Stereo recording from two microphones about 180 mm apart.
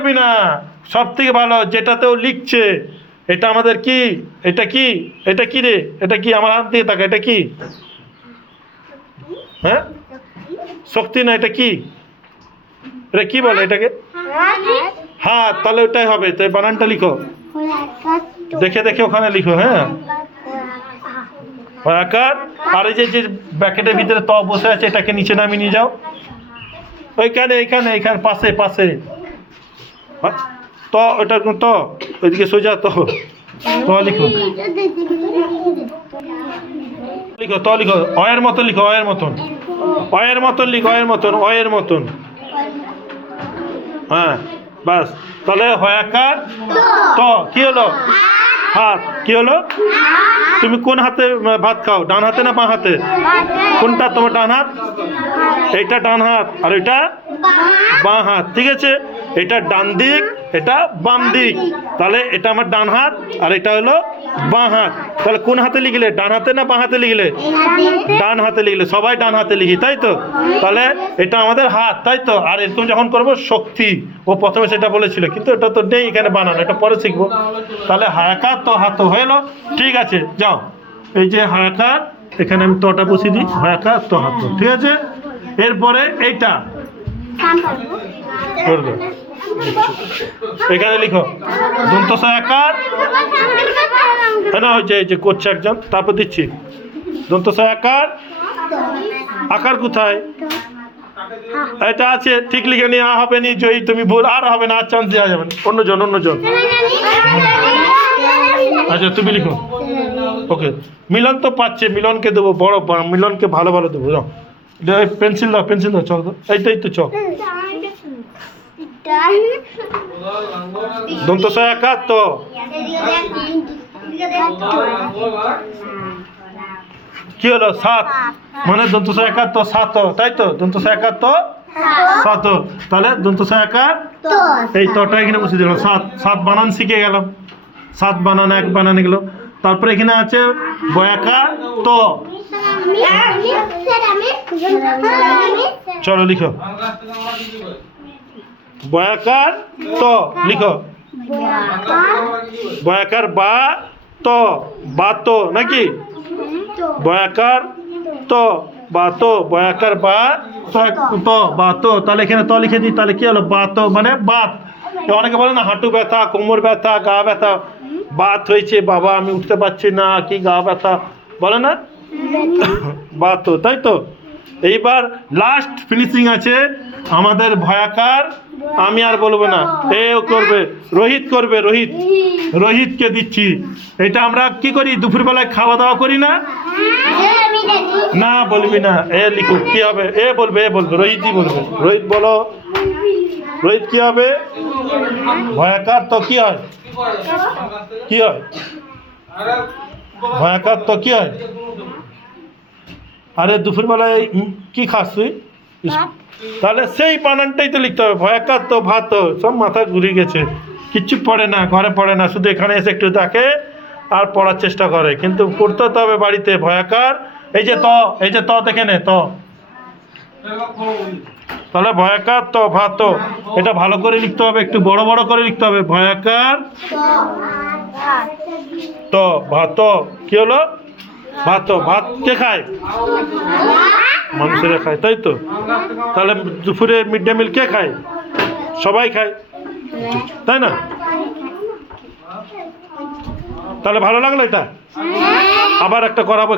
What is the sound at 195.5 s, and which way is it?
A man's voice, 25° right (ahead or behind).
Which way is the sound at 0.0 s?
40° right (ahead or behind).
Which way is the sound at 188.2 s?
40° right (ahead or behind).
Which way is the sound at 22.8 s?
40° right (ahead or behind).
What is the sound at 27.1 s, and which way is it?
A man's voice, 45° right (ahead or behind).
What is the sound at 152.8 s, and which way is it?
Speech, 35° right (ahead or behind).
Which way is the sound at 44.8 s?
35° right (ahead or behind).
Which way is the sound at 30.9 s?
45° right (ahead or behind).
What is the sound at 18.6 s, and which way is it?
A man's voice, 35° right (ahead or behind).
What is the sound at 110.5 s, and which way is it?
A man's voice, 35° right (ahead or behind).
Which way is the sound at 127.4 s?
40° right (ahead or behind).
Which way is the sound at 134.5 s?
45° right (ahead or behind).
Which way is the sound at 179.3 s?
35° right (ahead or behind).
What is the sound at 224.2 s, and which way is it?
A man's voice, 45° right (ahead or behind).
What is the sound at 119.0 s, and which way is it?
A child's voice, 10° left (ahead or behind).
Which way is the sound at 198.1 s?
25° right (ahead or behind).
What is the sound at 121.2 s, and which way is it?
Speech, 40° right (ahead or behind).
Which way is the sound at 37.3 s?
35° right (ahead or behind).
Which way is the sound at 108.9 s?
35° right (ahead or behind).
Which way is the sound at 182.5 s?
45° right (ahead or behind).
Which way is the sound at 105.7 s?
5° right (ahead or behind).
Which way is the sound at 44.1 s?
35° right (ahead or behind).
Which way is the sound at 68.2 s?
50° right (ahead or behind).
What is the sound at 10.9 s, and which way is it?
A man's voice, 50° right (ahead or behind).